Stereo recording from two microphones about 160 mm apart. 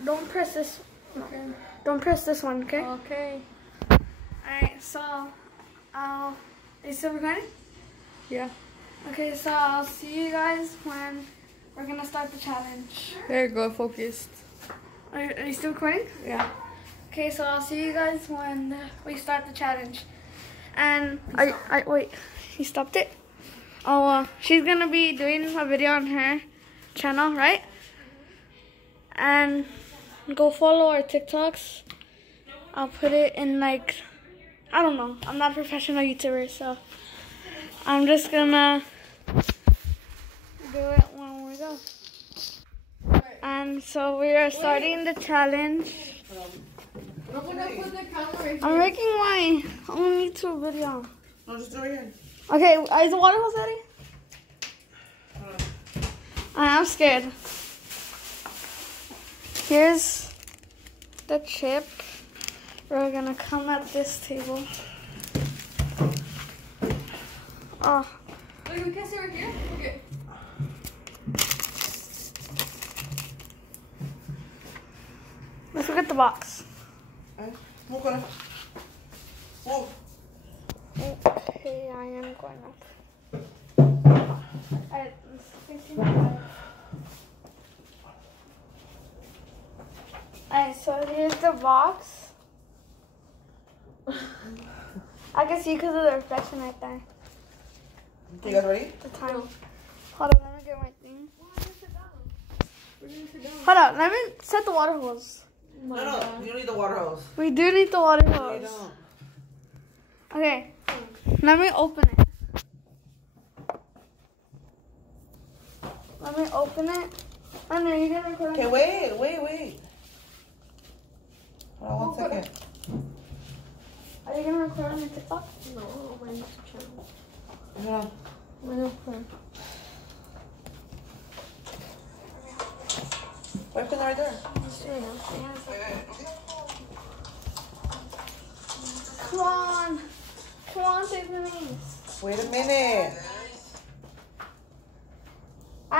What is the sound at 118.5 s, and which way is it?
A woman's voice, 45° left (ahead or behind).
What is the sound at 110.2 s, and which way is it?
A child's voice, 10° right (ahead or behind).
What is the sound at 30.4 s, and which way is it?
Speech, 20° left (ahead or behind).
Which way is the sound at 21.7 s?
5° right (ahead or behind).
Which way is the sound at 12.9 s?
5° left (ahead or behind).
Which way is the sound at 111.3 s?
70° left (ahead or behind).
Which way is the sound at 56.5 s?
10° left (ahead or behind).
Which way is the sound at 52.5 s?
20° right (ahead or behind).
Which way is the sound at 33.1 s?
25° right (ahead or behind).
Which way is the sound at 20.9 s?
Centre (ahead or behind).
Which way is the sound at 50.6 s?
15° left (ahead or behind).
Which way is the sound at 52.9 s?
30° right (ahead or behind).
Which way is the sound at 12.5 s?
30° left (ahead or behind).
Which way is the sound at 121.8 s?
45° left (ahead or behind).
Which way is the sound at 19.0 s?
Centre (ahead or behind).